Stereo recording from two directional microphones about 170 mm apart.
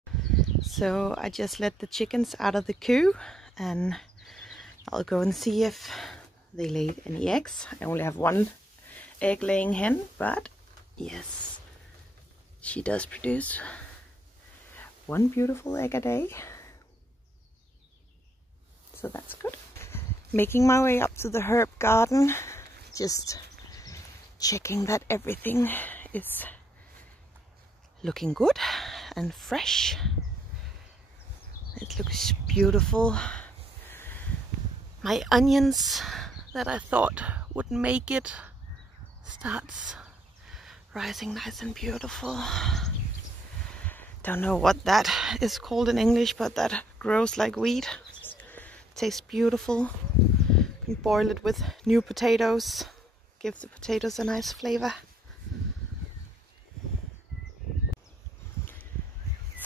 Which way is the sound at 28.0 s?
5° left (ahead or behind).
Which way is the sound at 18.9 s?
10° left (ahead or behind).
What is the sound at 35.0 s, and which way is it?
Speech, centre (ahead or behind).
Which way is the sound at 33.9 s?
15° left (ahead or behind).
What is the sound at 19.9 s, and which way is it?
Speech, 15° left (ahead or behind).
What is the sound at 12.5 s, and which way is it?
Speech, 10° left (ahead or behind).